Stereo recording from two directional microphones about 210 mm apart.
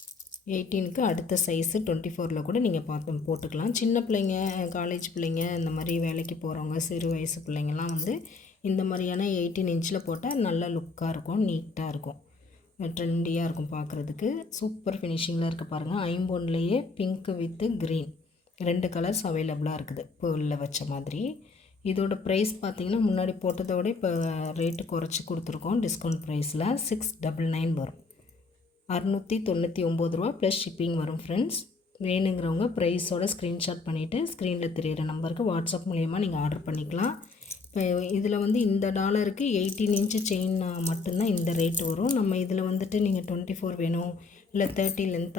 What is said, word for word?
எயிட்டீனுக்கு அடுத்த size twenty ஃபோரில் கூட நீங்கள் பார்த்து போட்டுக்கலாம். சின்ன பிள்ளைங்க, காலேஜ் பிள்ளைங்க, இந்த மாதிரி வேலைக்கு போகிறவங்க, சிறு வயசு பிள்ளைங்கள்லாம் வந்து இந்த மாதிரியான எயிட்டீன் இன்ச்சில் போட்டால் நல்ல லுக்காக இருக்கும், நீட்டாக இருக்கும், ட்ரெண்டியாக இருக்கும் பார்க்குறதுக்கு. சூப்பர் ஃபினிஷிங்கில் இருக்குது பாருங்கள். ஐம்பொன்லேயே பிங்க்கு வித்து க்ரீன் ரெண்டு கலர்ஸ் அவைலபிளாக இருக்குது பேர்லில் வச்ச மாதிரி. இதோட ப்ரைஸ் பார்த்திங்கன்னா முன்னாடி போட்டதோட இப்போ ரேட்டு குறைச்சி கொடுத்துருக்கோம். டிஸ்கவுண்ட் ப்ரைஸில் சிக்ஸ் டபுள் நைன் வரும். அறுநூற்றி தொண்ணூற்றி ஒம்பது ரூபா ப்ளஸ் ஷிப்பிங் வரும் ஃப்ரெண்ட்ஸ். வேணுங்கிறவங்க ப்ரைஸோட ஸ்க்ரீன்ஷாட் பண்ணிவிட்டு ஸ்க்ரீனில் தெரியிற நம்பருக்கு வாட்ஸ்அப் மூலயமா நீங்கள் ஆர்டர் பண்ணிக்கலாம். இப்போ இதில் வந்து இந்த டாலருக்கு எயிட்டீன் இன்ச்சு செயின் மட்டும்தான் இந்த ரேட்டு வரும். நம்ம இதில் வந்துட்டு நீங்கள் டுவெண்ட்டி ஃபோர் வேணும் இல்லை தேர்ட்டி லென்த்தாக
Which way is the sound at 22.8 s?
25° left (ahead or behind).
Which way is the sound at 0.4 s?
40° left (ahead or behind).